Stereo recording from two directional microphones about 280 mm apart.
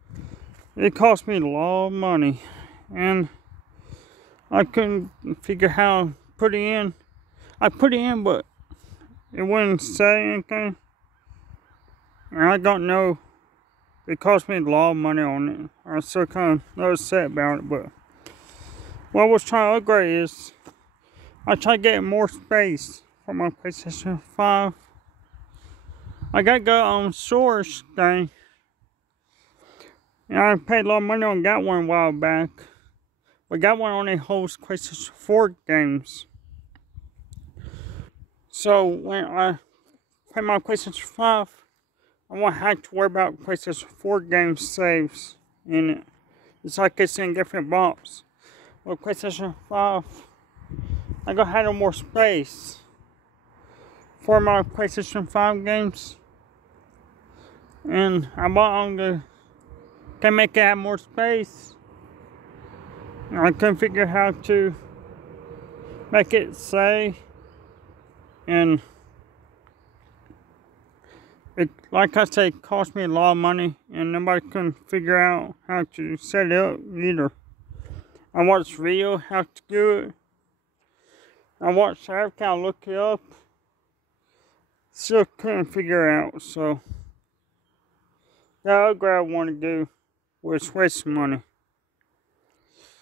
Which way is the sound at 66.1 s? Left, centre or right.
Centre.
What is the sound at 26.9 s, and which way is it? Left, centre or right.
Speech, right.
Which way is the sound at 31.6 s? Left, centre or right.
Centre.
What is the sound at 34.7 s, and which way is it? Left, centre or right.
Speech, centre.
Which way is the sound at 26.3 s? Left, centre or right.
Centre.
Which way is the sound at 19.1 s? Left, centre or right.
Centre.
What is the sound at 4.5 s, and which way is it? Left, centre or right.
Speech, centre.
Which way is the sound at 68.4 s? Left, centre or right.
Centre.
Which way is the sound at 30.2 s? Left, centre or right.
Centre.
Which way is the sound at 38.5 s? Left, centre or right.
Centre.